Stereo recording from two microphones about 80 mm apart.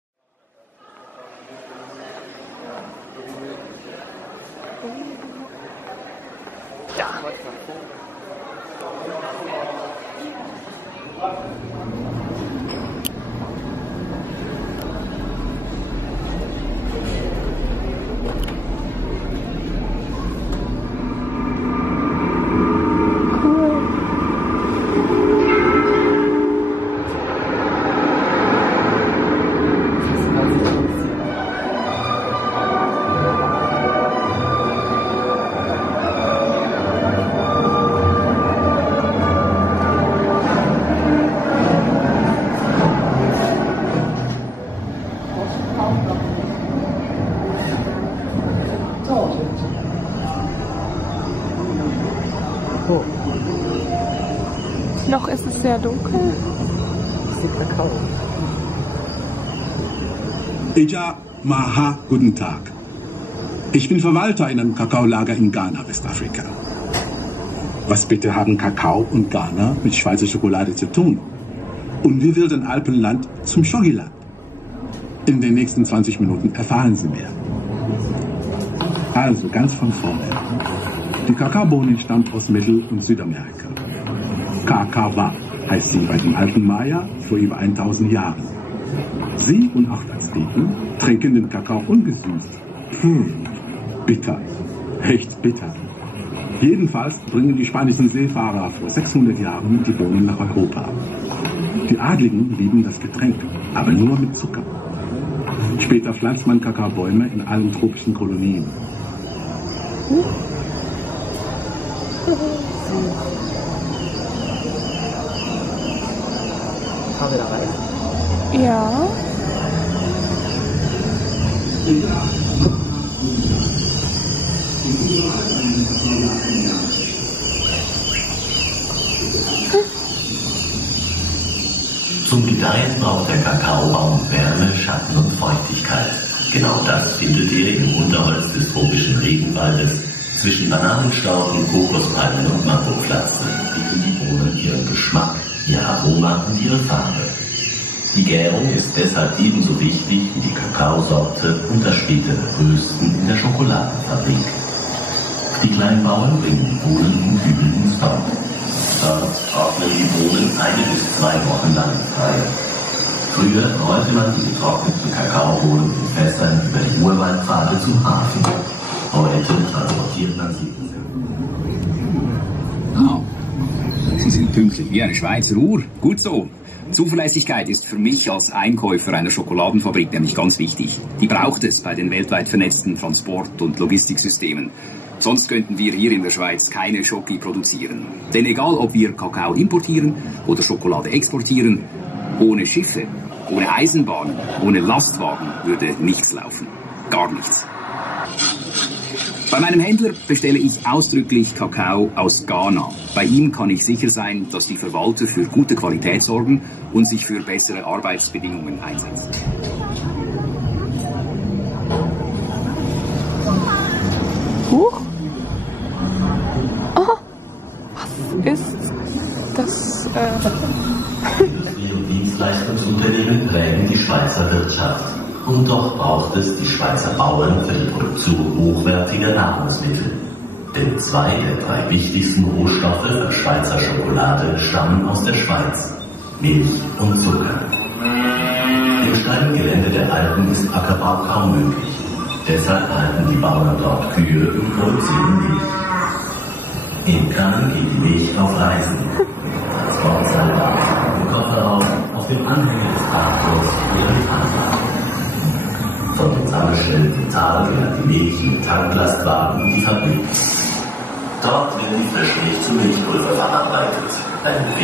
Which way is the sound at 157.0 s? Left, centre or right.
Left.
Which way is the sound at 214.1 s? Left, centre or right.
Left.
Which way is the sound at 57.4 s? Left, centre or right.
Left.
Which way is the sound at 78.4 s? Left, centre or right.
Left.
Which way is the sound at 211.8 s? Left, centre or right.
Left.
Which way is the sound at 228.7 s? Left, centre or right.
Left.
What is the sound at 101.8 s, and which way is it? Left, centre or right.
A man's voice, left.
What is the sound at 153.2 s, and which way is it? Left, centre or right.
Speech, left.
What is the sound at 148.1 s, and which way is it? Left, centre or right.
A man's voice, left.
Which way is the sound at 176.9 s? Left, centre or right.
Left.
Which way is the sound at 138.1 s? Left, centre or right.
Left.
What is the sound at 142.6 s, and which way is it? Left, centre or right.
A man's voice, left.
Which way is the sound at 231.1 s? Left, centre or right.
Left.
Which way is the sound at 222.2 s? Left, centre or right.
Left.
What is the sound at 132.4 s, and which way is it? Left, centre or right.
Music, left.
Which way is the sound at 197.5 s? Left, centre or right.
Right.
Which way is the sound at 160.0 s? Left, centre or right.
Left.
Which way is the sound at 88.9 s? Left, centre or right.
Right.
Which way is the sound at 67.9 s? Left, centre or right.
Centre.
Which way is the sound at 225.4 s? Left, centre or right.
Left.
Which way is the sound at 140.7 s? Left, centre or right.
Left.